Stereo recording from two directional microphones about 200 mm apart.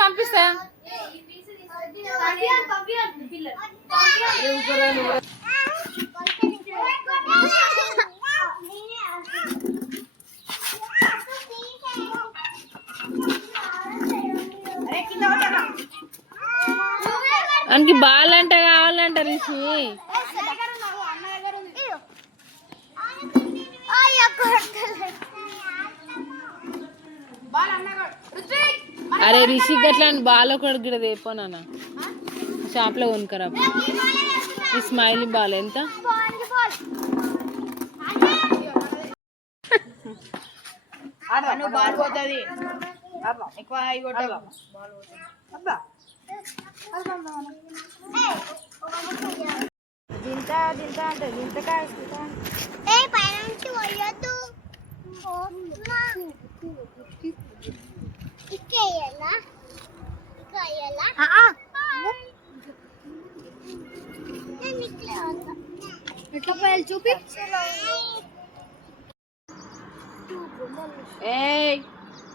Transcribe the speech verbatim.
పంపిస్తా అనికి బాల్ అంటే కావాలంట రిషి అరే రిషి గట్లా బాల్ ఒకటి గిడ తెపో నాన్న షాప్ లో కొనుక్కరా ఈ స్మైలీ బాల్ ఎంత బాల్ పోతుంది దింత దింత అంటే దింతకాయ పైన నుంచి పోయొద్దు ఇక్కేయాలా ఇక్కేయాలా ఎట్లా పోయాలి చూపి ఏయ్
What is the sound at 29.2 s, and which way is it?
A woman's voice, 30° right (ahead or behind).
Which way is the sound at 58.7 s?
5° left (ahead or behind).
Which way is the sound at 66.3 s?
35° left (ahead or behind).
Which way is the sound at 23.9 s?
20° right (ahead or behind).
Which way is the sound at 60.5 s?
25° right (ahead or behind).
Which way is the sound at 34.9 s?
35° right (ahead or behind).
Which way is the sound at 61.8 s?
5° left (ahead or behind).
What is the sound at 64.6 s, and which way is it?
A child's voice, 30° right (ahead or behind).